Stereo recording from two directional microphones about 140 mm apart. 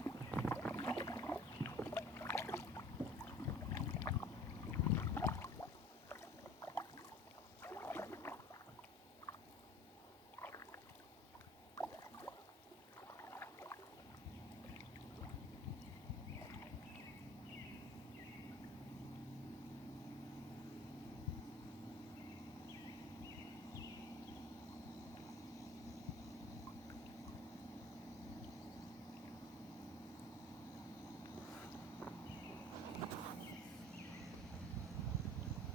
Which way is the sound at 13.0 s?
20° left (ahead or behind).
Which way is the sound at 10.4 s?
20° left (ahead or behind).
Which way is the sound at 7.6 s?
15° left (ahead or behind).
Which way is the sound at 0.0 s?
10° left (ahead or behind).